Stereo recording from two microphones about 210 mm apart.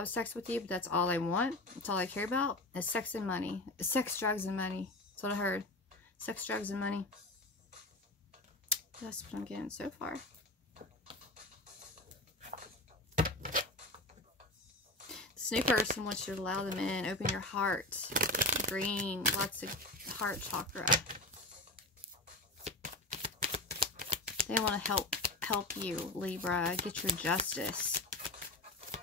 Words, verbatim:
sex with you, but that's all I want. That's all I care about is sex and money. Sex, drugs, and money. That's what I heard. Sex, drugs, and money. That's what I'm getting so far. This new person wants you to allow them in. Open your heart. Green. Lots of heart chakra. They want to help help you, Libra. Get your justice.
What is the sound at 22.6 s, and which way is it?
Shuffling cards, 40° right (ahead or behind).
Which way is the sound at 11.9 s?
35° right (ahead or behind).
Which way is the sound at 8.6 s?
5° left (ahead or behind).